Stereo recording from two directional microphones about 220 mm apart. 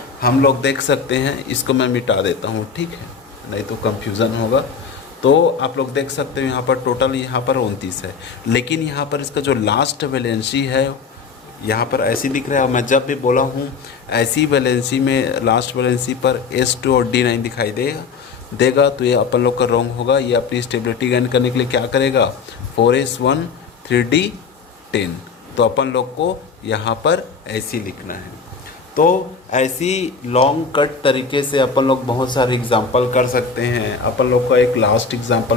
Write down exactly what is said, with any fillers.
हम लोग देख सकते हैं। इसको मैं मिटा देता हूँ, ठीक है, नहीं तो कंफ्यूजन होगा। तो आप लोग देख सकते हो यहाँ पर टोटल यहाँ पर उनतीस है, लेकिन यहाँ पर इसका जो लास्ट वैलेंसी है यहाँ पर ऐसी दिख रहा है। मैं जब भी बोला हूँ ऐसी वैलेंसी में लास्ट वैलेंसी पर एस टू और डी नाइन दिखाई देगा देगा तो ये अपन लोग का रॉन्ग होगा। ये अपनी स्टेबिलिटी गेन करने के लिए क्या करेगा, four S one three D ten. तो अपन लोग को यहाँ पर ऐसी लिखना है। तो ऐसी लॉन्ग कट तरीके से अपन लोग बहुत सारे एग्जाम्पल कर सकते हैं। अपन लोग का एक लास्ट एग्जाम्पल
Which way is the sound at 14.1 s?
50° left (ahead or behind).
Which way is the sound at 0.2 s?
45° left (ahead or behind).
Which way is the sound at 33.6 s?
55° left (ahead or behind).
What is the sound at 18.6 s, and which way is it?
A man's voice, 50° left (ahead or behind).